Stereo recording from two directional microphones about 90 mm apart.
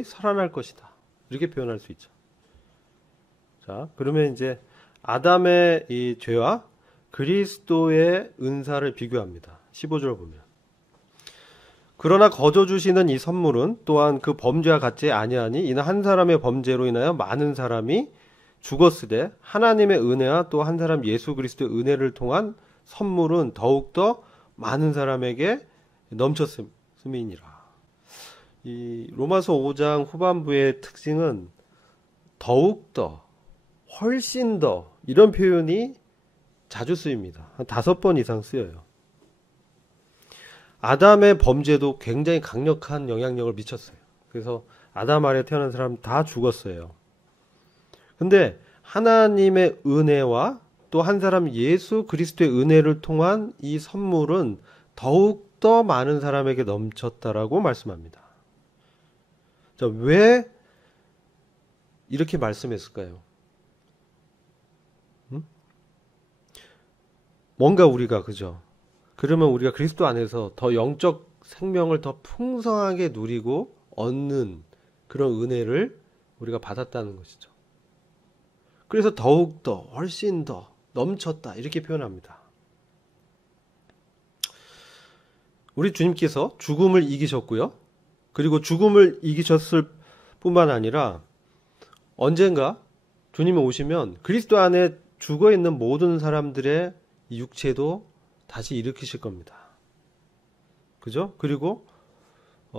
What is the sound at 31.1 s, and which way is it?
Speech, 20° left (ahead or behind).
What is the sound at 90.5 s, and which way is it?
Speech, centre (ahead or behind).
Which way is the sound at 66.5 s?
5° left (ahead or behind).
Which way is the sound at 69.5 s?
20° right (ahead or behind).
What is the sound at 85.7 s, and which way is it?
A man's voice, centre (ahead or behind).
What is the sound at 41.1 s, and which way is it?
Speech, 5° left (ahead or behind).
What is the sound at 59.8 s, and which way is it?
Speech, 10° left (ahead or behind).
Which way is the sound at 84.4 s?
Centre (ahead or behind).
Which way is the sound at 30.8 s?
Centre (ahead or behind).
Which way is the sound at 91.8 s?
5° left (ahead or behind).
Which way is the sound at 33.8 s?
20° left (ahead or behind).